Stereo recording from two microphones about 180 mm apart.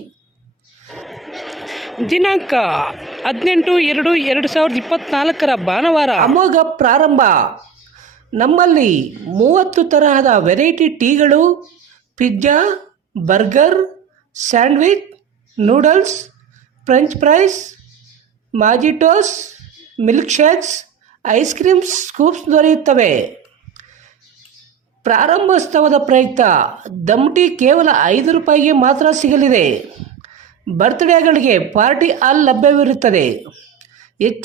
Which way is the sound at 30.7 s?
45° right (ahead or behind).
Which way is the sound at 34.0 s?
40° right (ahead or behind).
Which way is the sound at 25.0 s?
40° right (ahead or behind).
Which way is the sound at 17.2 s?
40° right (ahead or behind).